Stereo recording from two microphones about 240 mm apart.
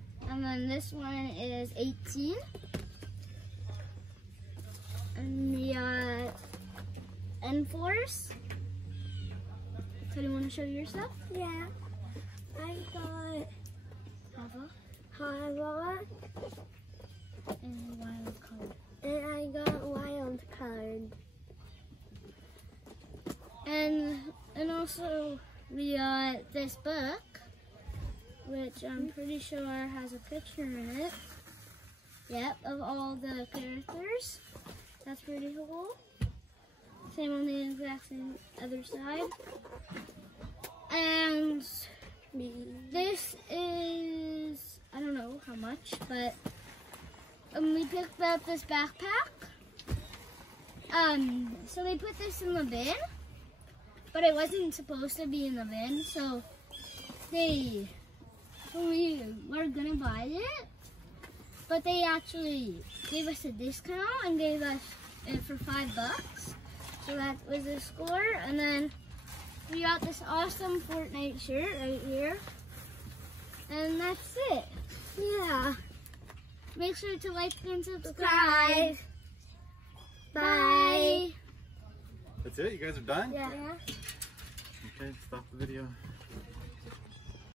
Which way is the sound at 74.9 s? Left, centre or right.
Centre.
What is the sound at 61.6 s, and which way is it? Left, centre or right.
A woman's voice, centre.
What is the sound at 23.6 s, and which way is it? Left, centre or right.
Speech, centre.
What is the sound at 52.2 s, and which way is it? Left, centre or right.
A woman's voice, centre.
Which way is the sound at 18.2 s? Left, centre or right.
Centre.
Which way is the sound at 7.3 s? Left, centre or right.
Centre.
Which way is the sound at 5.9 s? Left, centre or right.
Centre.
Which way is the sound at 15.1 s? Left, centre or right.
Centre.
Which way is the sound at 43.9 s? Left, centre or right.
Centre.